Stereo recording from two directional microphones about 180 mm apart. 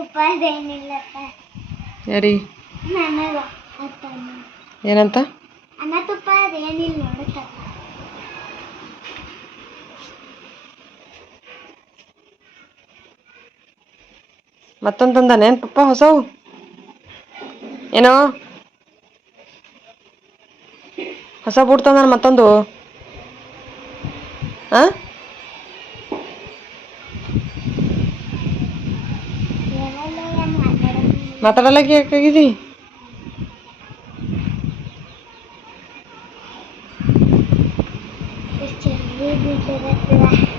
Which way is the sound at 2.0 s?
10° left (ahead or behind).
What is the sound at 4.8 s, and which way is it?
Speech, 25° left (ahead or behind).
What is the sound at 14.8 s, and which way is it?
Speech, centre (ahead or behind).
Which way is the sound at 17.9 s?
5° left (ahead or behind).